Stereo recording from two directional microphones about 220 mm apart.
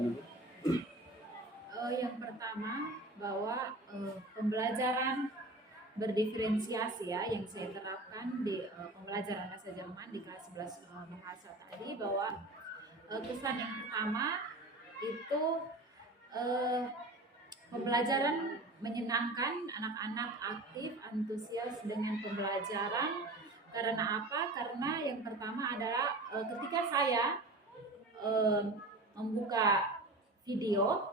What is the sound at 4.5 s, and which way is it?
A woman's voice, 15° right (ahead or behind).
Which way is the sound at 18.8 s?
15° right (ahead or behind).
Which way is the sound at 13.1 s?
15° right (ahead or behind).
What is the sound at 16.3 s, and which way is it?
Music, 15° right (ahead or behind).